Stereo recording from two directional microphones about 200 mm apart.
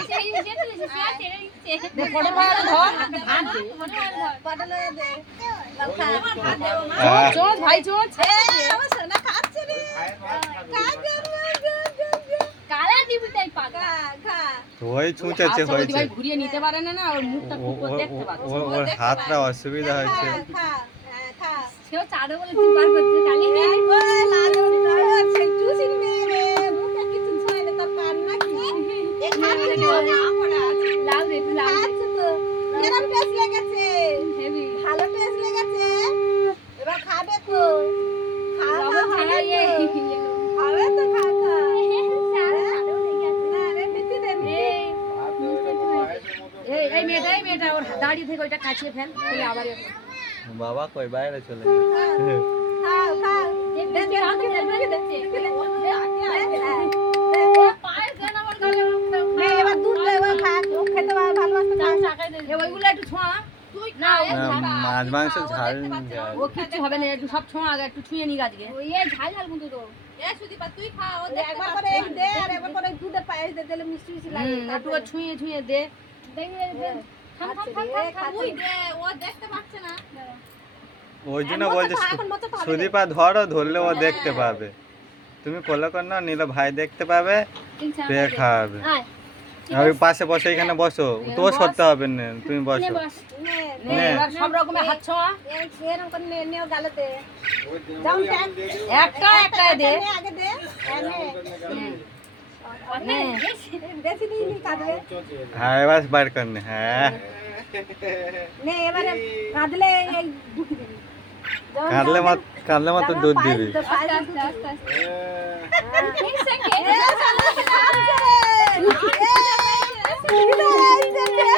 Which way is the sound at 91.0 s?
15° left (ahead or behind).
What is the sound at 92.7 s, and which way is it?
Speech, centre (ahead or behind).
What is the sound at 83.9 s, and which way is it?
Speech, centre (ahead or behind).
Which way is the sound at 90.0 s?
5° right (ahead or behind).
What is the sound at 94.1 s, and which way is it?
Speech, 10° left (ahead or behind).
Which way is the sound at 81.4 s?
15° left (ahead or behind).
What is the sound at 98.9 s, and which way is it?
Speech, 15° left (ahead or behind).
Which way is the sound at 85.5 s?
5° left (ahead or behind).